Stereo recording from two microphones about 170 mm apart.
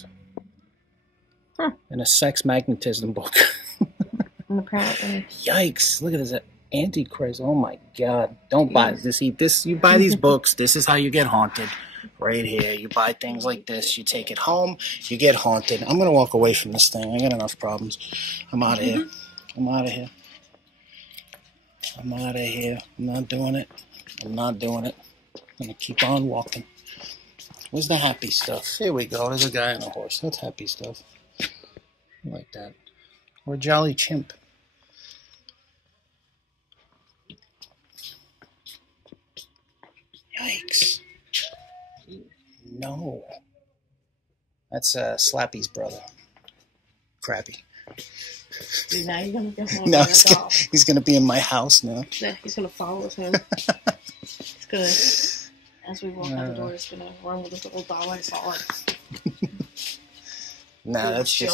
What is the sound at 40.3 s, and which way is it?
Whispering, 55° right (ahead or behind).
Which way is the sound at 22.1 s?
50° right (ahead or behind).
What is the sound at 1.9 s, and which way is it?
Speech, 35° right (ahead or behind).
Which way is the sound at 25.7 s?
45° right (ahead or behind).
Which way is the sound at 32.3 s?
10° right (ahead or behind).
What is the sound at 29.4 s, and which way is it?
Speech, 5° right (ahead or behind).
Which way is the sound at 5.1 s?
40° right (ahead or behind).